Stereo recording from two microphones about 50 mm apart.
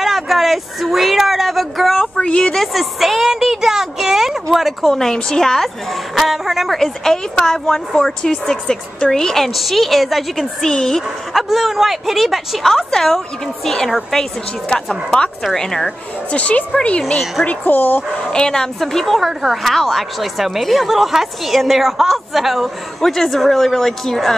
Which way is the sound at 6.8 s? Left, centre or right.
Centre.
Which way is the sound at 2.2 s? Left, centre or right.
Left.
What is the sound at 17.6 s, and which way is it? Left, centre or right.
Speech, left.